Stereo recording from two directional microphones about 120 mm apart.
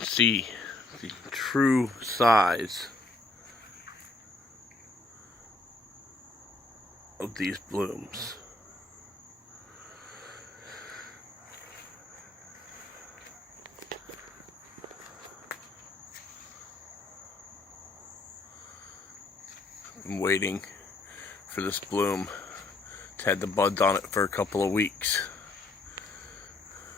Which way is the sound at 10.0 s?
Centre (ahead or behind).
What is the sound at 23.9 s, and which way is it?
Speech, 30° left (ahead or behind).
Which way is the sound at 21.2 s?
15° left (ahead or behind).